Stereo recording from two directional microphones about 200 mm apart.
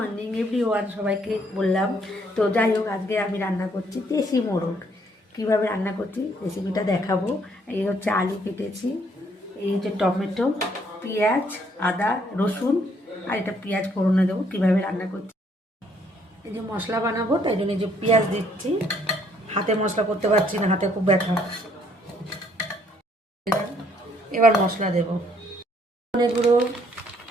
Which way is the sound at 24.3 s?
40° right (ahead or behind).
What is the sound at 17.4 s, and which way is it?
A woman's voice, 30° right (ahead or behind).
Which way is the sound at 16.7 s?
10° right (ahead or behind).